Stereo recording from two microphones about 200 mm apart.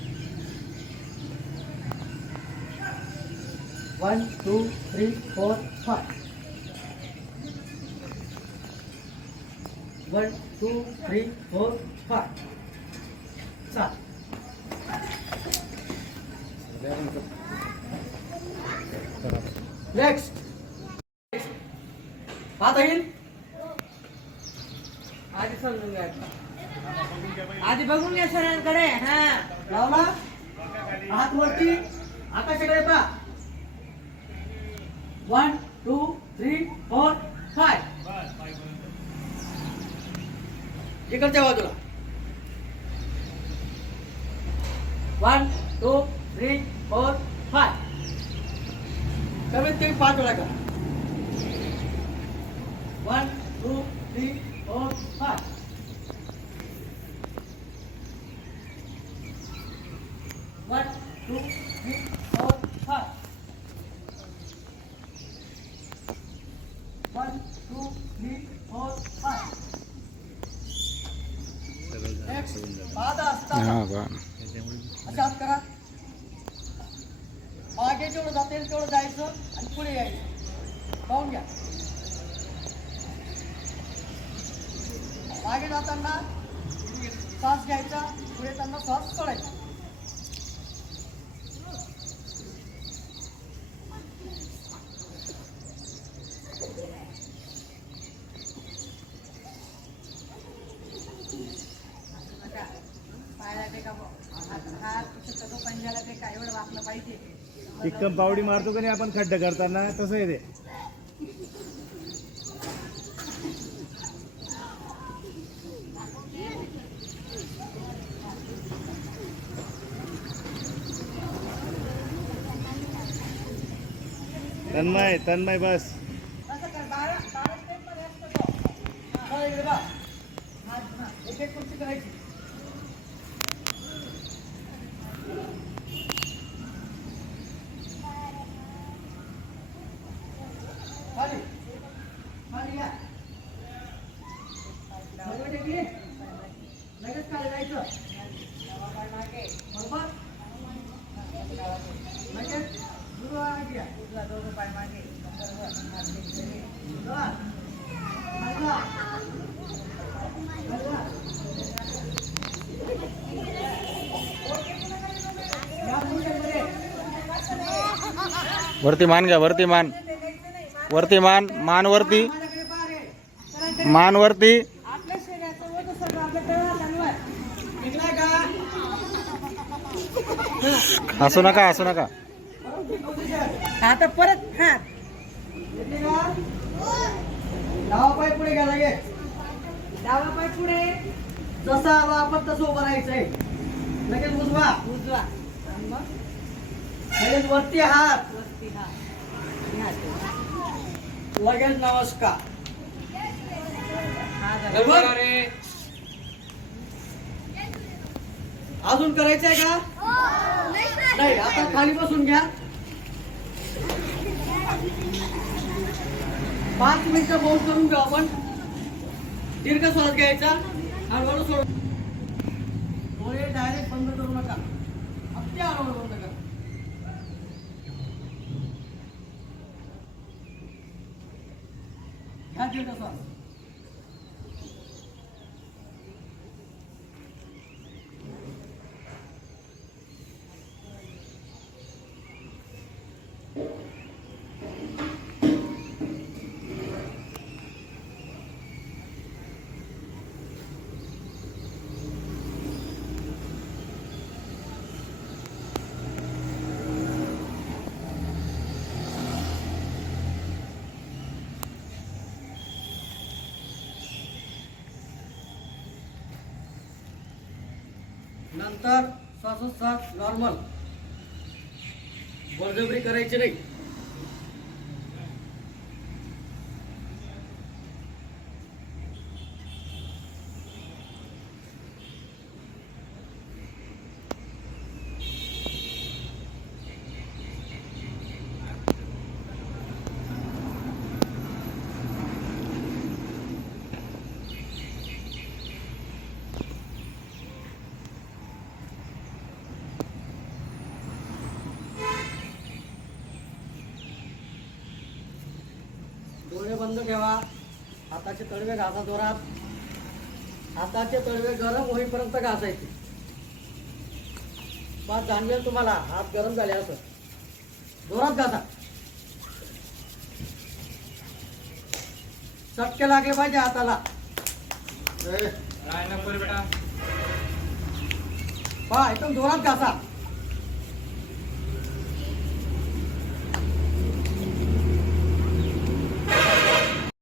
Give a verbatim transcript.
One, two, three, four, five. One, two, three, four, five. Start. Next. पाहता येईल आधी समजून घ्या आधी बघून घ्या सरांकडे हा लावला हात वरती आकाशाकडे पहा one two three four five इकडच्या बाजूला one two three four five कमीत कमी पाच वेळा करा one two three four five one two three four five one two three four five next पादा असता अशा हात करा मागे जेवढं जातील तेवढं जायचं आणि पुढे यायचं पाहून घ्या मागे जाताना श्वास घ्यायचा पुढे येताना श्वास सोडायचा एकदम पावडी मारतो का नाही आपण खड्डा करताना तसं आहे ते तन्मय तन्मय बस एक एक कुर्सी करायची खाली खाली या लगेच खाली जायचं बरोबर लगेच दोन पाय मागे वरती मान घ्या वरती मान वरती मान मान वरती मान वरती आपल्या शरीराचं वजन सगळं आपल्या तळहातांवर निघला का हसू नका हसू नका आता परत हा डावा पाय पुढे घ्या लगेच. डावा पाय पुढे जसा आला आपण तसं उभं राहायचंय. लगेच उजवा उजवा लगेच वरती हात वरती हात लगेच नमस्कार. अजून करायचंय का? नाही. आता खाली बसून घ्या. पाच मिनिटं बॉल करून घेऊ आपण. दीर्घ श्वास घ्यायचा. हळूहळू सोड. डोळे डायरेक्ट बंद करू नका. अगदी हळूहळू बंद करा. घ्या दीर्घ श्वास. नंतर श्वासोच्छ्वास नॉर्मल. बळजबरी करायची नाही. डोळे बंद ठेवा. हाताचे तळवे घासा जोरात. हाताचे तळवे गरम होईपर्यंत घासायचे. बस जाणवेल तुम्हाला हात गरम झाले असं. जोरात घासा. चटके लागले पाहिजे हाताला. पहा एकदम जोरात घासा.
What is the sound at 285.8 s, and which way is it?
Vehicle, centre (ahead or behind).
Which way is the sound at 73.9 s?
Centre (ahead or behind).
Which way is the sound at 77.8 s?
Centre (ahead or behind).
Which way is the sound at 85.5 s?
Centre (ahead or behind).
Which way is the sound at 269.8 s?
55° left (ahead or behind).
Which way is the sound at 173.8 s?
15° left (ahead or behind).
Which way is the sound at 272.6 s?
50° left (ahead or behind).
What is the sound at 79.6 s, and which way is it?
Bird, centre (ahead or behind).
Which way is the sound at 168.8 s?
5° left (ahead or behind).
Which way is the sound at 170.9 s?
Centre (ahead or behind).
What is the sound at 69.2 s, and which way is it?
Horse, 5° right (ahead or behind).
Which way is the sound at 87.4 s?
Centre (ahead or behind).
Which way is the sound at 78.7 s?
Centre (ahead or behind).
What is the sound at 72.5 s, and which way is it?
Bird, centre (ahead or behind).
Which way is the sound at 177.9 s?
55° left (ahead or behind).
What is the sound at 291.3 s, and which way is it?
Vehicle, centre (ahead or behind).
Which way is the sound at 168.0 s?
Centre (ahead or behind).